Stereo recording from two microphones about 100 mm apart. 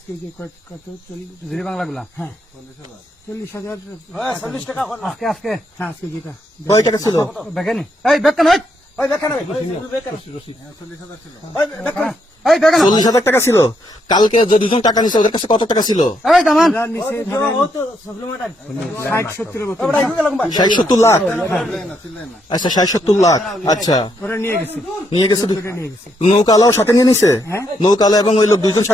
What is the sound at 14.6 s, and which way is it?
Speech, 60° left (ahead or behind).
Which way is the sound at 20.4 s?
45° left (ahead or behind).